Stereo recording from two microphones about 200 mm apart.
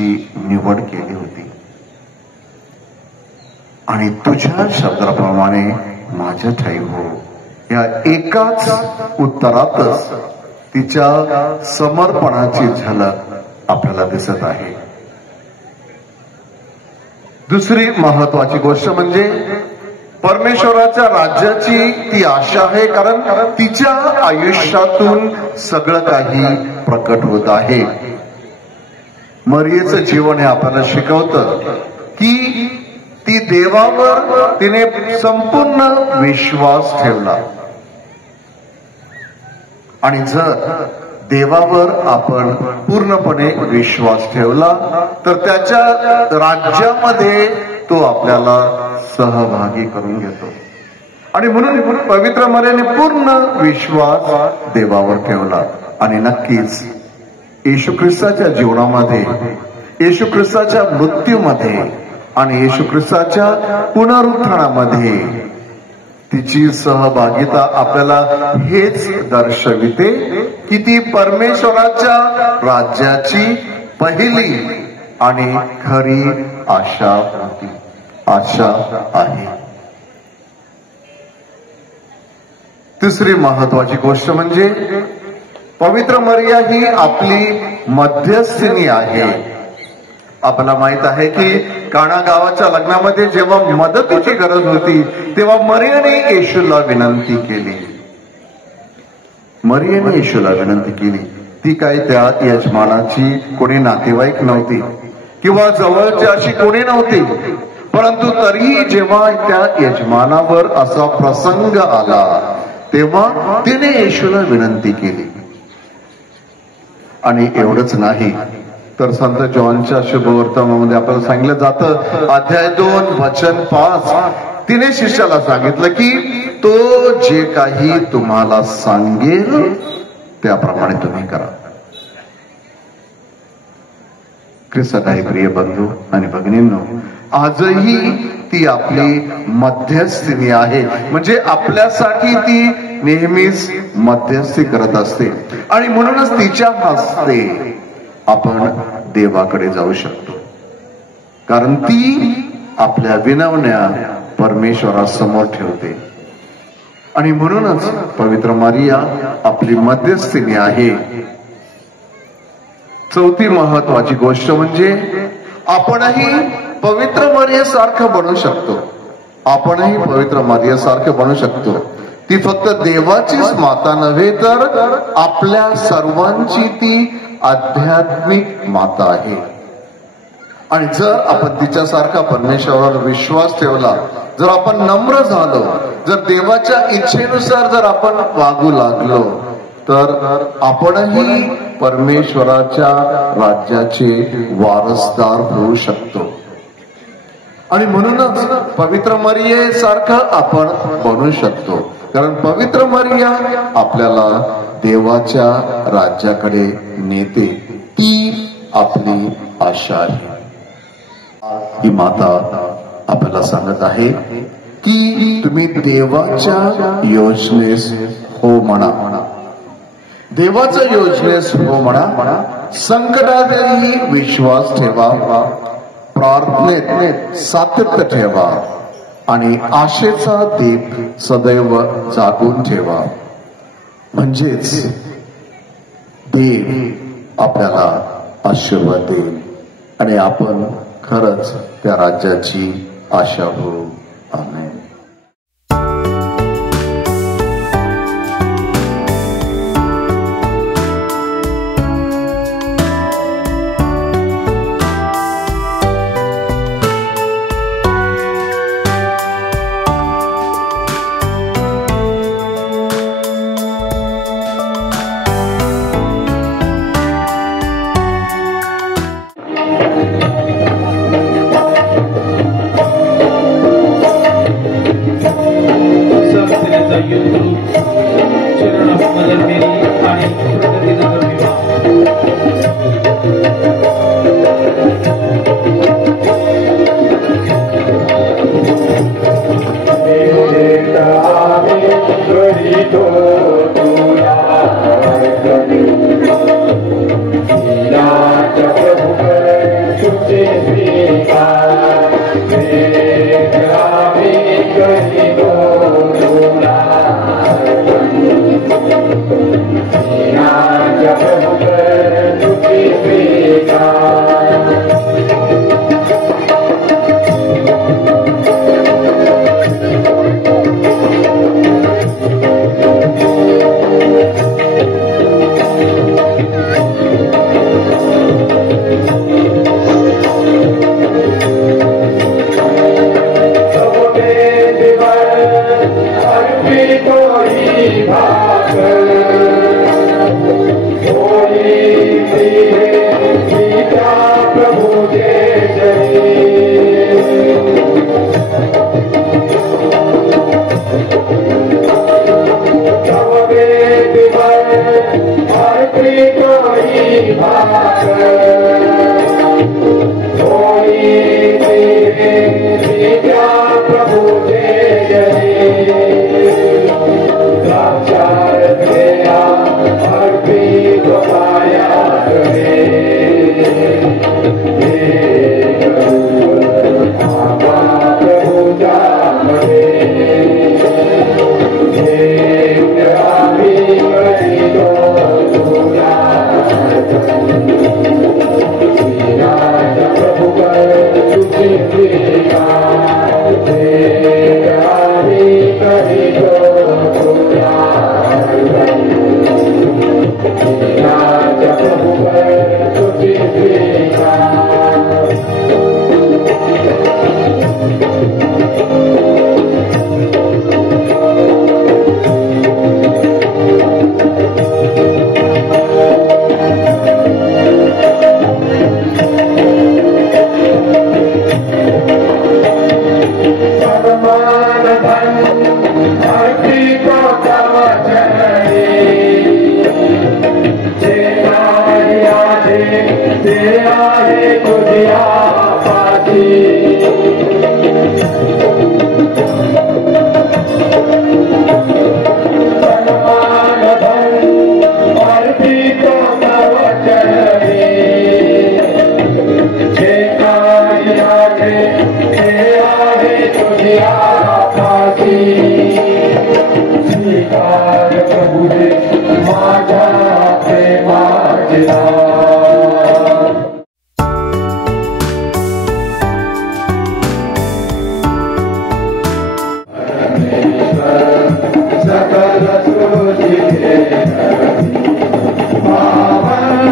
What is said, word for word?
निवड केली होती आणि तुझ्या शब्दाप्रमाणे माझ्या ठाई हो या एकाच उत्तरातच तिच्या समर्पणाची झलक आपल्याला दिसत आहे। दुसरी महत्वाची गोष्ट म्हणजे परमेश्वराच्या राज्याची ती आशा आहे, कारण तिच्या आयुष्यातून सगळं काही प्रकट होत आहे। मरियेचं जीवन हे आपल्याला शिकवतं की ती देवावर तिने संपूर्ण विश्वास ठेवला आणि जर देवावर आपण पूर्णपणे विश्वास ठेवला तर त्याच्या राज्यामध्ये तो आपल्याला सहभागी करून घेतो आणि म्हणून पवित्र मरियेने पूर्ण विश्वास देवावर ठेवला आणि नक्कीच येशू ख्रिस्ताच्या जीवनामध्ये, येशू ख्रिस्ताच्या मृत्यूमध्ये आणि येशू ख्रिस्ताच्या पुनरुत्थानामध्ये तिची सहभागिता आपल्याला हेच दर्शविते की ती परमेश्वराच्या राज्याची पहिली आणि खरी आशा होती, आशा आहे। तिसरी महत्वाची गोष्ट म्हणजे पवित्र मरिया ही आपली मध्यस्थिनी आहे। आपल्याला माहित आहे की काना गावाच्या लग्नामध्ये जेव्हा मदतीची गरज होती तेव्हा मरियेने येशूला विनंती केली, मरियेने येशूला विनंती केली। ती काय त्या यजमानाची कोणी नातेवाईक नव्हती किंवा जवळची अशी कोणी नव्हती, परंतु तरीही जेव्हा त्या यजमानावर असा प्रसंग आला तेव्हा तिने येशूला विनंती केली। आणि एवढंच नाही तर संत जॉनच्या शुभवर्तमानामध्ये आपल्याला सांगितलं जातं, अध्याय दोन वचन पाच, तिने शिष्याला सांगितलं की तो जे काही तुम्हाला सांगेल त्याप्रमाणे तुम्ही करा। ख्रिस्तातील प्रिय बंधू आणि भगिनींनो, आजही ती आपली मध्यस्थिनी आहे, म्हणजे आपल्यासाठी ती नेहमीच मध्यस्थी करत असते आणि म्हणूनच तिच्या हस्ते आपण देवाकडे जाऊ शकतो, कारण ती आपल्या विनवण्या परमेश्वरासमोर ठेवते आणि म्हणूनच पवित्र मरिया आपली मध्यस्थिनी आहे। चौथी महत्वाची गोष्ट म्हणजे आपणही पवित्र मरियेसारखं बनू शकतो, आपणही पवित्र मरियेसारखं बनू शकतो। ती फक्त देवाचीच माता नव्हे तर आपल्या सर्वांची ती आध्यात्मिक माता आहे आणि जर आपण तिच्यासारखा परमेश्वरावर विश्वास ठेवला, जर आपण नम्र झालो, जर देवाच्या इच्छेनुसार जर आपण वागू लागलो तर आपणही परमेश्वराच्या राज्याचे वारसदार होऊ शकतो आणि म्हणूनच पवित्र मरियेसारखं आपण बनू शकतो, कारण पवित्र मरिया आपल्याला देवाच्या राज्याकडे नेते, ती आपली आशा आहे। ही माता आपल्याला सांगत आहे की तुम्ही देवाच्या योजनेस हो म्हणा, देवाच्या योजनेस हो म्हणा, संकटातही विश्वास ठेवा, प्रार्थनेत सातत्य ठेवा आणि आशेचा दीप सदैव जागून ठेवा, म्हणजेच देव आपल्याला आशीर्वाद देईल आणि आपण खरंच त्या राज्याची आशा होऊ। आमेन।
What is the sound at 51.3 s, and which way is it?
A man's voice, 10° right (ahead or behind).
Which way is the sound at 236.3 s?
20° right (ahead or behind).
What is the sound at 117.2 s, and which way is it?
A man's voice, 10° right (ahead or behind).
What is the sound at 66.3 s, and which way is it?
A man's voice, 10° right (ahead or behind).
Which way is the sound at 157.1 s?
10° right (ahead or behind).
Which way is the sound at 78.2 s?
15° right (ahead or behind).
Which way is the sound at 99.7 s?
10° right (ahead or behind).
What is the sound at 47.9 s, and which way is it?
A man's voice, 15° right (ahead or behind).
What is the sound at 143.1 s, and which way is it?
A man's voice, 10° right (ahead or behind).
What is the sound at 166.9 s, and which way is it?
A man's voice, 20° right (ahead or behind).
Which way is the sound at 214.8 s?
25° right (ahead or behind).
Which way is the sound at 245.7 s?
Centre (ahead or behind).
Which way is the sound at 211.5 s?
25° right (ahead or behind).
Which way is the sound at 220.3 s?
25° right (ahead or behind).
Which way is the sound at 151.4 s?
10° right (ahead or behind).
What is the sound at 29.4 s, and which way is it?
A man's voice, 15° right (ahead or behind).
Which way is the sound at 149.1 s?
10° right (ahead or behind).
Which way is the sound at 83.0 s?
15° right (ahead or behind).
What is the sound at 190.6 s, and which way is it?
A man's voice, 25° right (ahead or behind).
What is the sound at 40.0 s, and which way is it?
A man's voice, 15° right (ahead or behind).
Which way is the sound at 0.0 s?
10° right (ahead or behind).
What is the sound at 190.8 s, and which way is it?
A man's voice, 20° right (ahead or behind).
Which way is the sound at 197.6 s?
25° right (ahead or behind).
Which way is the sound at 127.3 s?
5° right (ahead or behind).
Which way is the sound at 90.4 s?
15° right (ahead or behind).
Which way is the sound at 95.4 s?
10° right (ahead or behind).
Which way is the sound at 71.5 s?
15° right (ahead or behind).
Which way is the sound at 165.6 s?
20° right (ahead or behind).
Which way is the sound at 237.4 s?
20° right (ahead or behind).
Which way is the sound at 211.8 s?
20° right (ahead or behind).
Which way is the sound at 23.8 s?
15° right (ahead or behind).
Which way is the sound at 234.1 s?
20° right (ahead or behind).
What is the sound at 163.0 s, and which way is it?
A man's voice, 10° right (ahead or behind).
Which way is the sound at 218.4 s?
20° right (ahead or behind).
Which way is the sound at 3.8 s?
15° right (ahead or behind).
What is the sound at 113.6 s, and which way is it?
A man's voice, 15° right (ahead or behind).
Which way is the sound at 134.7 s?
10° right (ahead or behind).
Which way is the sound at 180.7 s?
25° right (ahead or behind).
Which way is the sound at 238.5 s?
20° right (ahead or behind).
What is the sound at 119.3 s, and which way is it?
A man's voice, 10° right (ahead or behind).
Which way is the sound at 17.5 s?
15° right (ahead or behind).